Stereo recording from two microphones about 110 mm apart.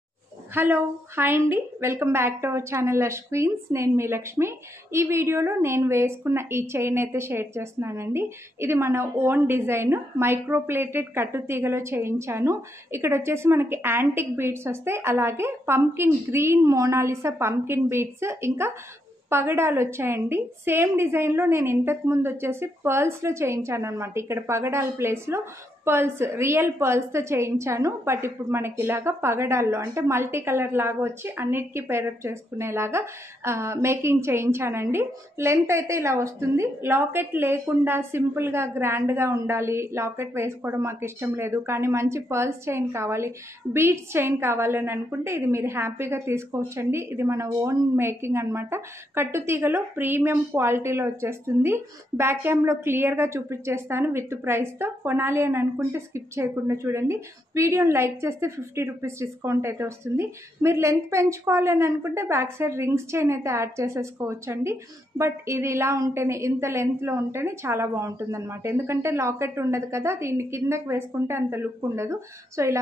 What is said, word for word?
Hello hi అండి, welcome back to our channel lush queens. నేను మీ లక్ష్మి. ఈ వీడియోలో నేను వేసుకున్న ఈ చైన్ అయితే షేర్ చేస్తున్నానండి. ఇది మన ఓన్ డిజైన్, మైక్రో ప్లేటెడ్ కట్టు తీగలో చేయించాను. ఇక్కడ వచ్చేసి మనకి యాంటిక్ బీడ్స్ వస్తాయి, అలాగే pumpkin green Mona Lisa pumpkin beads, ఇంకా పగడాలు వచ్చాయండి. సేమ్ డిజైన్లో నేను ఇంతకు ముందు వచ్చేసి పర్ల్స్లో చేయించాను అనమాట. ఇక్కడ పగడాల ప్లేస్లో పర్ల్స్, రియల్ పర్ల్స్తో చేయించాను. బట్ ఇప్పుడు మనకి ఇలాగా పగడాల్లో అంటే మల్టీ కలర్ లాగా వచ్చి అన్నిటికీ పేరప్ చేసుకునేలాగా మేకింగ్ చేయించానండి. లెంత్ అయితే ఇలా వస్తుంది. లాకెట్ లేకుండా సింపుల్గా గ్రాండ్గా ఉండాలి, లాకెట్ వేసుకోవడం మాకు ఇష్టం లేదు, కానీ మంచి పర్ల్స్ చైన్ కావాలి, బీడ్స్ చైన్ కావాలని అనుకుంటే ఇది మీరు హ్యాపీగా తీసుకోవచ్చండి. ఇది మన ఓన్ మేకింగ్ అనమాట. కట్టు తీగలో ప్రీమియం క్వాలిటీలో వచ్చేస్తుంది. బ్యాక్ క్యామ్లో క్లియర్గా చూపించేస్తాను విత్ ప్రైస్తో. కొనాలి అని అనుకుంటే స్కిప్ చేయకుండా చూడండి. వీడియోని లైక్ చేస్తే ఫిఫ్టీ రూపీస్ డిస్కౌంట్ అయితే వస్తుంది. మీరు లెంత్ పెంచుకోవాలని అనుకుంటే బ్యాక్ సైడ్ రింగ్స్ చైన్ అయితే యాడ్ చేసేసుకోవచ్చండి. బట్ ఇది ఇలా ఉంటేనే, ఇంత లెంత్లో ఉంటేనే చాలా బాగుంటుంది అనమాట. ఎందుకంటే లాకెట్ ఉండదు కదా, దీన్ని కిందకి వేసుకుంటే అంత లుక్ ఉండదు. సో ఇలా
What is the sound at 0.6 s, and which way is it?
A woman's voice, 20° right (ahead or behind).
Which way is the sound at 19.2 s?
25° right (ahead or behind).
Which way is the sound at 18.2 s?
25° right (ahead or behind).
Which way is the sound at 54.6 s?
20° right (ahead or behind).